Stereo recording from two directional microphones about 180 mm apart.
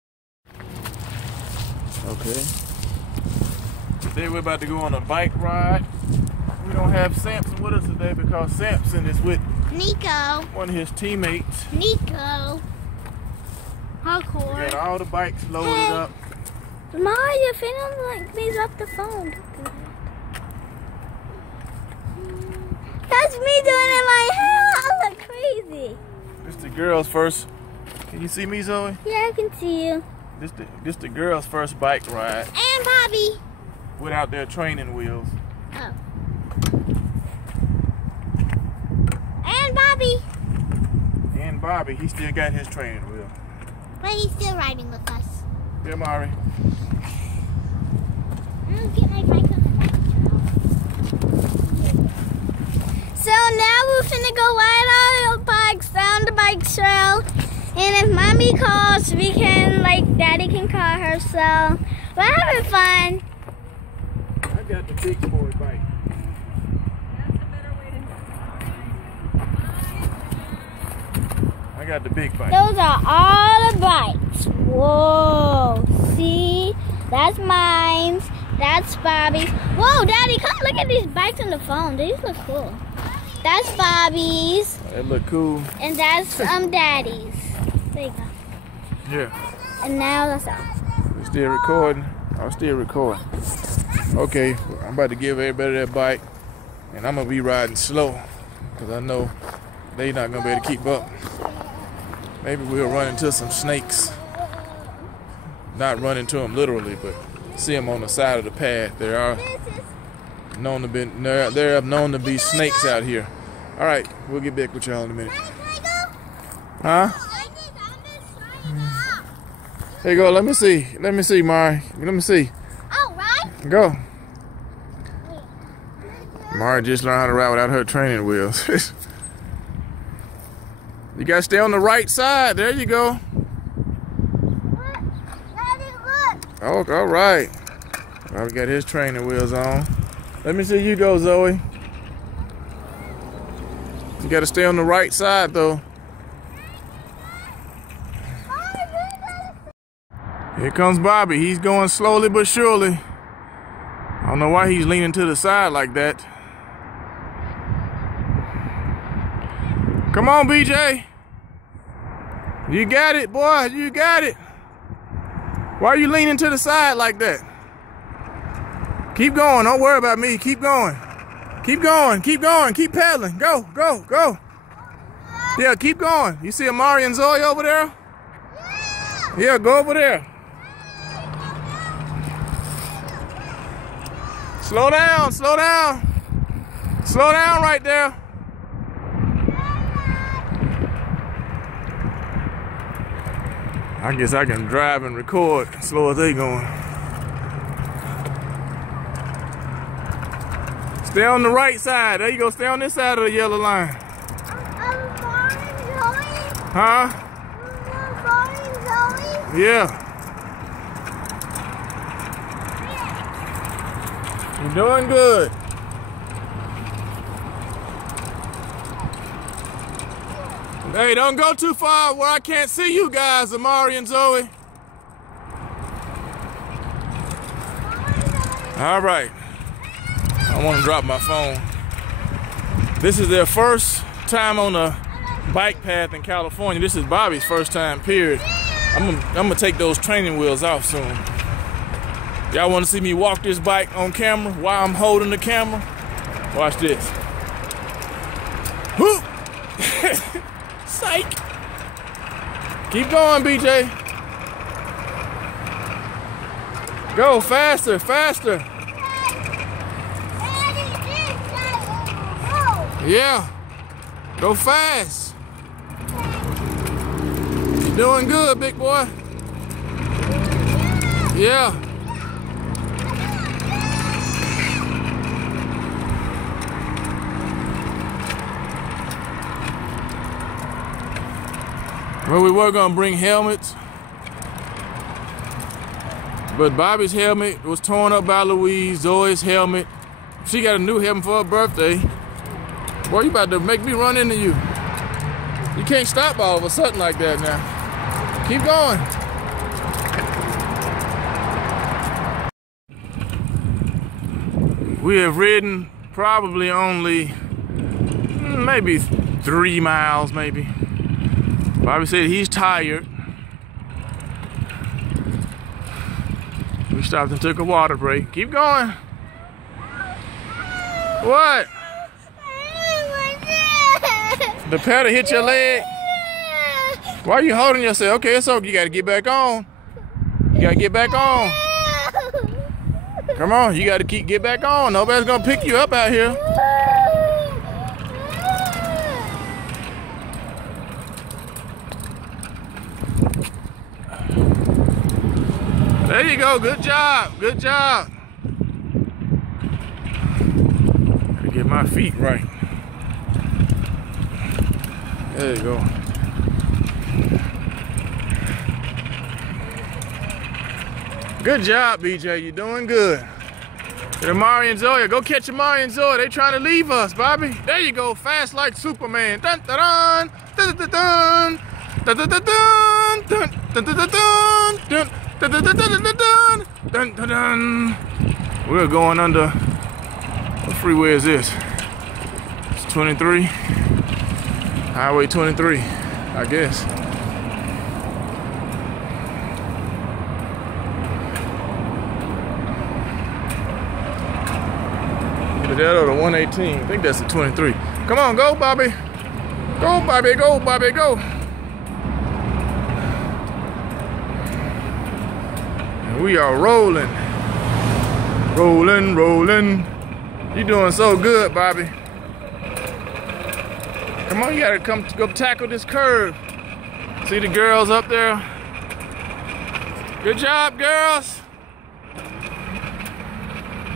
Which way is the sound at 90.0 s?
10° right (ahead or behind).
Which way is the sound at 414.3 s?
5° left (ahead or behind).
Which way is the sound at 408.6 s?
10° left (ahead or behind).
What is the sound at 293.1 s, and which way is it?
Speech, 30° left (ahead or behind).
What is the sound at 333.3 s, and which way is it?
Speech, 5° left (ahead or behind).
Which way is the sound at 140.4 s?
15° right (ahead or behind).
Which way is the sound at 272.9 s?
Centre (ahead or behind).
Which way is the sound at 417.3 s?
5° left (ahead or behind).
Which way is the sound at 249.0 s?
5° right (ahead or behind).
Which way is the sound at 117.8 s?
30° left (ahead or behind).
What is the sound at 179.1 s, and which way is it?
Speech, 15° right (ahead or behind).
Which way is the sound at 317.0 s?
5° left (ahead or behind).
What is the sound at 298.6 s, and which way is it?
Speech, 35° left (ahead or behind).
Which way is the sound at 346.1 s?
5° left (ahead or behind).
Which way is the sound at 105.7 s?
5° left (ahead or behind).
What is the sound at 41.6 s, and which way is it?
Speech, centre (ahead or behind).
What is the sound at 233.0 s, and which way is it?
Speech, 5° left (ahead or behind).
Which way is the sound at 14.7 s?
5° right (ahead or behind).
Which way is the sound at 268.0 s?
30° left (ahead or behind).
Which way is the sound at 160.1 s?
5° right (ahead or behind).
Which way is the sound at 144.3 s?
Centre (ahead or behind).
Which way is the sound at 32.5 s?
35° left (ahead or behind).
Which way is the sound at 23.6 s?
5° left (ahead or behind).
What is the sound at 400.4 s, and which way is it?
Speech, 10° left (ahead or behind).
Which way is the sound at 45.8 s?
5° right (ahead or behind).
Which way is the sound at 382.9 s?
10° left (ahead or behind).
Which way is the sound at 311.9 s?
Centre (ahead or behind).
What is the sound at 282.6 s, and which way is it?
Speech, 35° left (ahead or behind).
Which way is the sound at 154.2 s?
Centre (ahead or behind).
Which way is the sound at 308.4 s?
10° left (ahead or behind).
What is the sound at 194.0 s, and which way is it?
Speech, 10° right (ahead or behind).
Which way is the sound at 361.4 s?
15° left (ahead or behind).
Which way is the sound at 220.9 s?
40° left (ahead or behind).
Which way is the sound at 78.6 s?
5° right (ahead or behind).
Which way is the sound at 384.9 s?
15° left (ahead or behind).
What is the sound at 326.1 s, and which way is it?
Vehicle, 20° left (ahead or behind).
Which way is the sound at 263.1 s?
40° left (ahead or behind).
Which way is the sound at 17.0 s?
Centre (ahead or behind).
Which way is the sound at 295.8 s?
25° left (ahead or behind).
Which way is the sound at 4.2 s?
10° right (ahead or behind).